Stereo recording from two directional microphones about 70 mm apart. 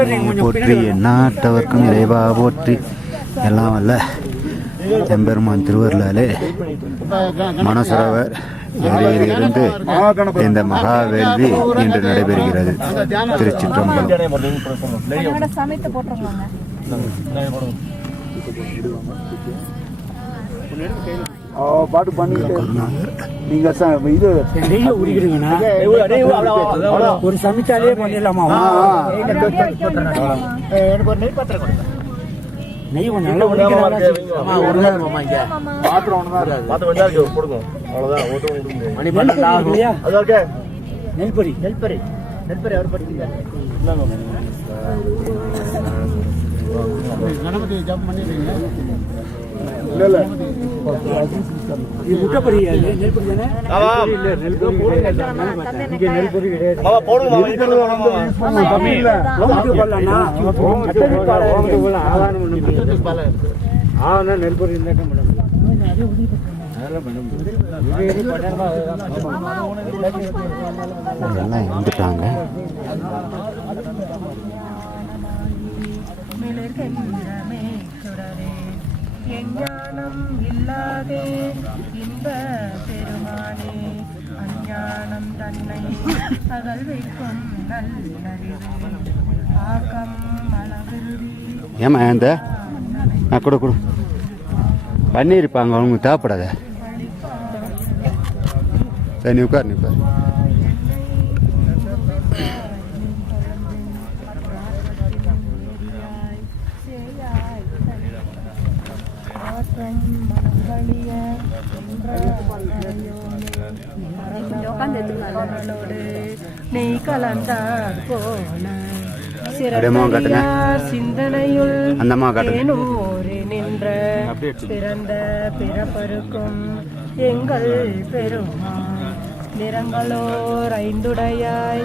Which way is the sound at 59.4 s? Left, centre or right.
Left.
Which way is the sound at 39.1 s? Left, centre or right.
Left.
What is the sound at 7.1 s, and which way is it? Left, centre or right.
A man's voice, centre.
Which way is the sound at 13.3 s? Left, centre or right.
Centre.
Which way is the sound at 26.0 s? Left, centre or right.
Right.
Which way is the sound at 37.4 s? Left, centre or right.
Right.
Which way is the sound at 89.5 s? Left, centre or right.
Centre.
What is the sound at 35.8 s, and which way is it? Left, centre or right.
Speech, right.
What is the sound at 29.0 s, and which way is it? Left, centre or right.
A man's voice, left.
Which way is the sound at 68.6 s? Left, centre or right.
Right.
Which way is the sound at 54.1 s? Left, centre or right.
Left.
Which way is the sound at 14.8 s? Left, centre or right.
Right.